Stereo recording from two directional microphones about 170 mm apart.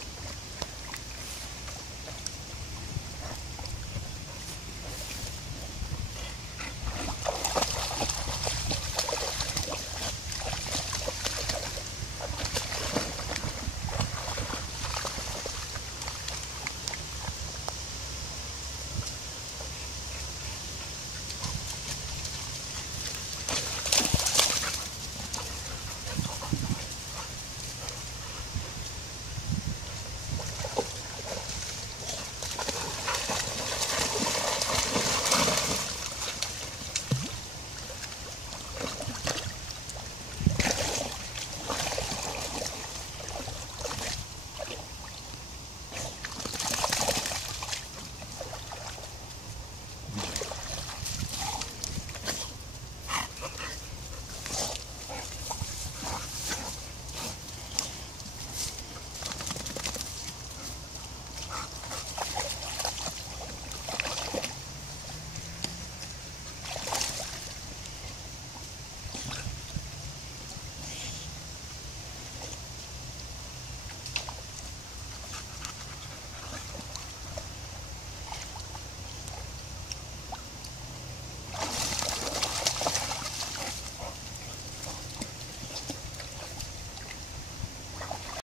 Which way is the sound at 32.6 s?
Centre (ahead or behind).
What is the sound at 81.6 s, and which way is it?
Pigeon, centre (ahead or behind).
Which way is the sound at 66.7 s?
Centre (ahead or behind).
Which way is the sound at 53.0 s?
10° right (ahead or behind).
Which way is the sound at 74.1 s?
45° left (ahead or behind).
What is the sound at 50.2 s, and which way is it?
Boat, 5° right (ahead or behind).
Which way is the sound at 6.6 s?
5° left (ahead or behind).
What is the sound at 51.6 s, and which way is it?
Clip-clop, 5° right (ahead or behind).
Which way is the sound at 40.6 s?
Centre (ahead or behind).